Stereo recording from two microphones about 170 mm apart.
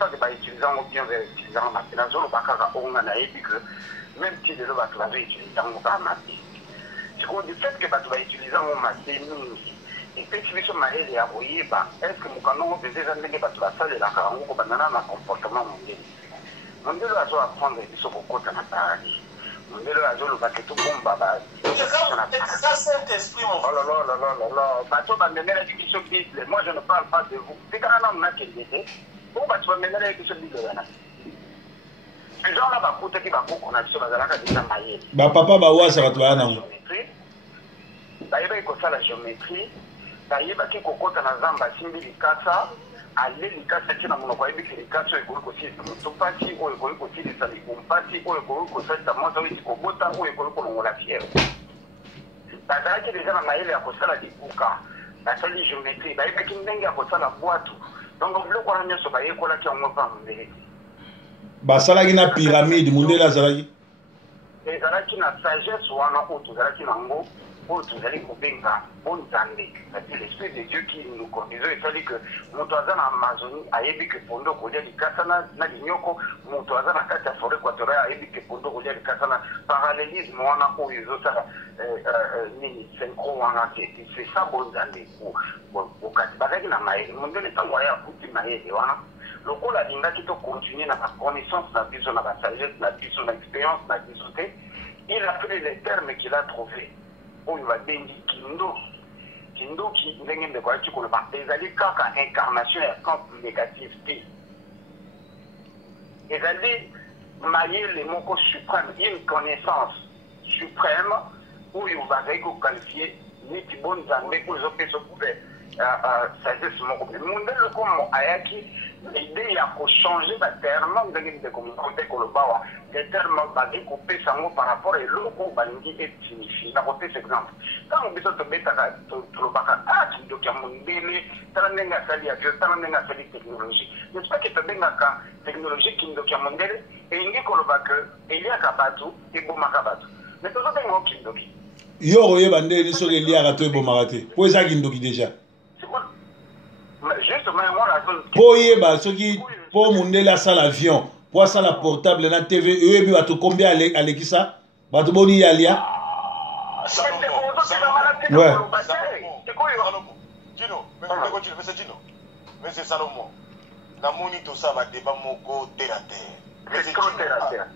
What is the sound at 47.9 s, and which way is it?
A man's voice, 20° left (ahead or behind).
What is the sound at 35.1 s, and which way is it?
A man's voice, 45° right (ahead or behind).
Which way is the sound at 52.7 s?
20° left (ahead or behind).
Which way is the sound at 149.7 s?
45° right (ahead or behind).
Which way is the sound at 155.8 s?
20° left (ahead or behind).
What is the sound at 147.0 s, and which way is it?
A man's voice, 20° left (ahead or behind).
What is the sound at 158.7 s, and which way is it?
A man's voice, 15° left (ahead or behind).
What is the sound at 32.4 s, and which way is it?
Speech, 20° left (ahead or behind).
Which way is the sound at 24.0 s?
20° left (ahead or behind).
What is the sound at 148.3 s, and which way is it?
Speech, 45° right (ahead or behind).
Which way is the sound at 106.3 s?
20° left (ahead or behind).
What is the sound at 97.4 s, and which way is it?
A man's voice, 20° left (ahead or behind).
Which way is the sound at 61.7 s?
45° right (ahead or behind).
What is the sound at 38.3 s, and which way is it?
Speech, 20° left (ahead or behind).